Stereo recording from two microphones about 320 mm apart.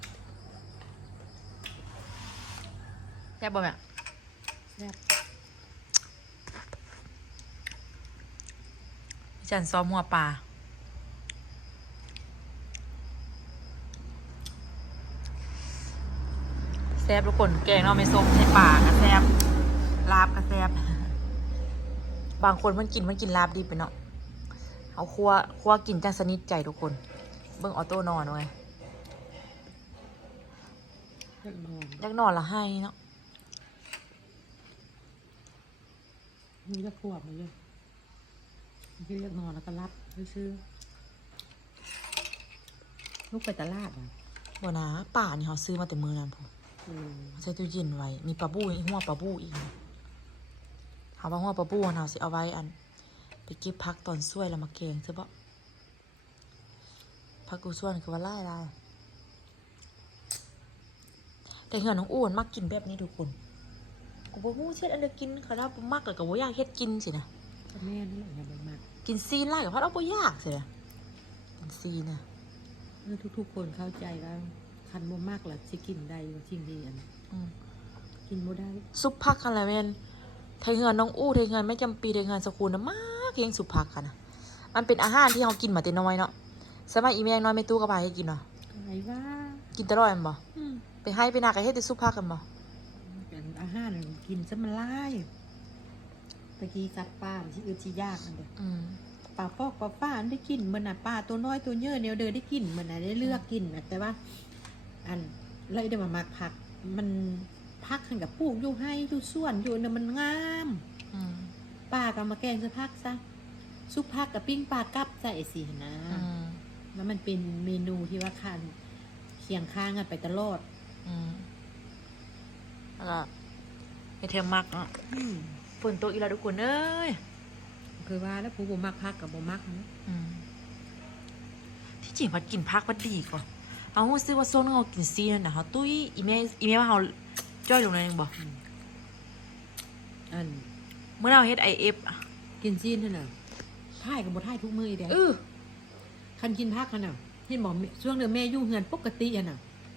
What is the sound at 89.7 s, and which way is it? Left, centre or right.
A woman's voice, centre.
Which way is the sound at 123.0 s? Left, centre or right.
Centre.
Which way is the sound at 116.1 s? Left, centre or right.
Centre.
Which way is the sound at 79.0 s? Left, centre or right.
Centre.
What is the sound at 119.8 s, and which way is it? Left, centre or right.
A woman's voice, centre.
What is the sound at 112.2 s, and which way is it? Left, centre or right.
Speech, centre.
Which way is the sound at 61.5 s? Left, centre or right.
Centre.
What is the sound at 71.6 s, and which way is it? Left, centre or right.
A woman's voice, centre.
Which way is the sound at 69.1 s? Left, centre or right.
Centre.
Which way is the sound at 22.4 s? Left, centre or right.
Centre.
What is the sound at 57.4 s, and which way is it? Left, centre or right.
Speech, centre.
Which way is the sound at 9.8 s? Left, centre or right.
Centre.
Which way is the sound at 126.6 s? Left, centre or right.
Centre.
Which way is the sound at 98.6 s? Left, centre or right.
Centre.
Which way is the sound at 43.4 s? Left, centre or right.
Centre.